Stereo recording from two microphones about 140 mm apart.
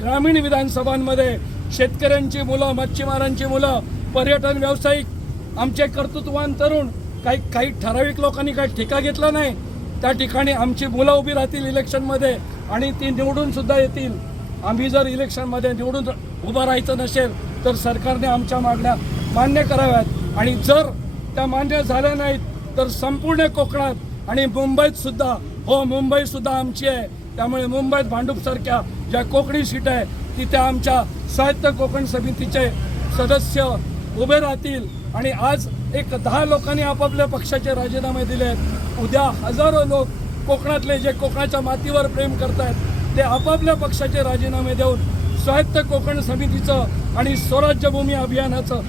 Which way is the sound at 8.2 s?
Centre (ahead or behind).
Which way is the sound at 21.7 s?
Centre (ahead or behind).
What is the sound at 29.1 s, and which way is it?
Speech, 30° left (ahead or behind).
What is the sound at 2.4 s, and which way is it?
Speech, 35° left (ahead or behind).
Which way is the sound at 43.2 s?
5° right (ahead or behind).